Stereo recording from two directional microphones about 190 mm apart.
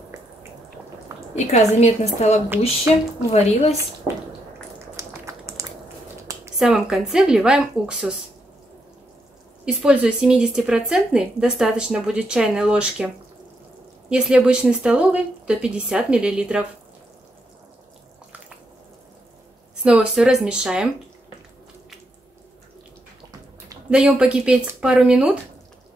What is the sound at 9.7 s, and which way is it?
Speech, 5° right (ahead or behind).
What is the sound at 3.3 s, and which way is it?
A woman's voice, 35° left (ahead or behind).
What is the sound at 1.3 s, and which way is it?
A woman's voice, 35° left (ahead or behind).